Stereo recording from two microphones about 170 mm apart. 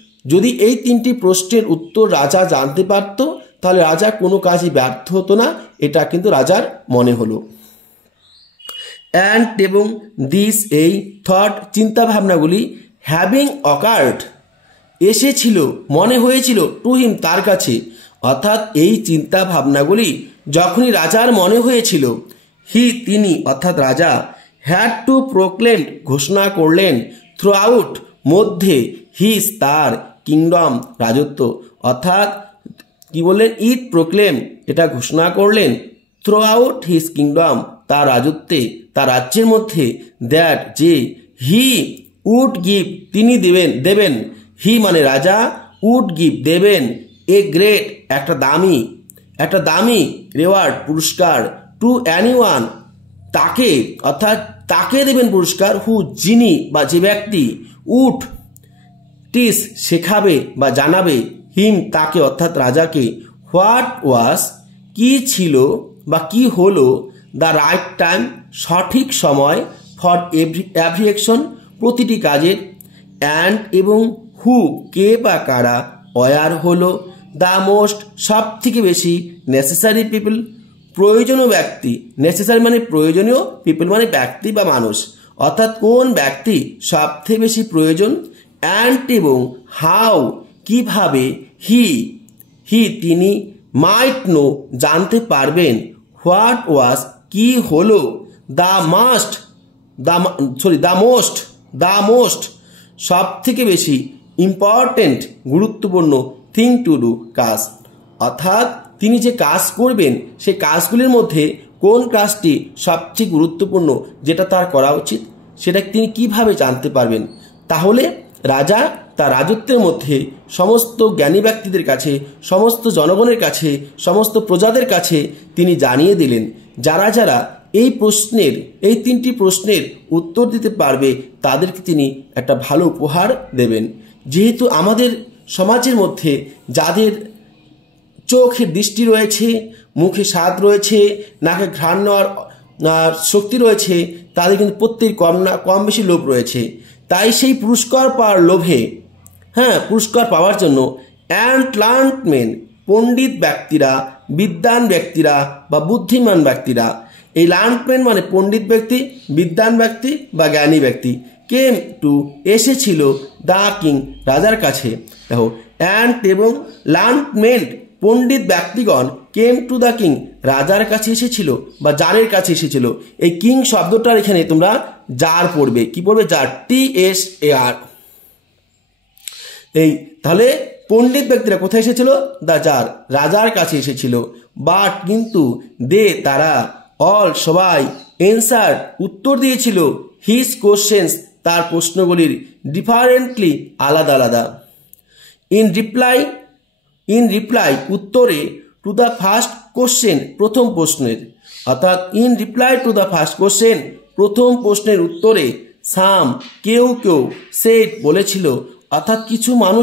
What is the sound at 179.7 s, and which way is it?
A man's voice, 50° left (ahead or behind).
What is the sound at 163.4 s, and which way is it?
A man's voice, 50° left (ahead or behind).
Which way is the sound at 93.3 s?
50° left (ahead or behind).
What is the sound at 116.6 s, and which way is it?
Speech, 50° left (ahead or behind).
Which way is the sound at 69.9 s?
50° left (ahead or behind).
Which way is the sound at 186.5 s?
55° left (ahead or behind).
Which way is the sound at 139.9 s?
50° left (ahead or behind).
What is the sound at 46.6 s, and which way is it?
Speech, 50° left (ahead or behind).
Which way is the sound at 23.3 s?
60° left (ahead or behind).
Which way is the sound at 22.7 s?
60° left (ahead or behind).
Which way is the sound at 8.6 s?
55° left (ahead or behind).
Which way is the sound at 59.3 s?
50° left (ahead or behind).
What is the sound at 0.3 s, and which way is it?
Speech, 45° left (ahead or behind).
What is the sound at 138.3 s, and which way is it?
Speech, 50° left (ahead or behind).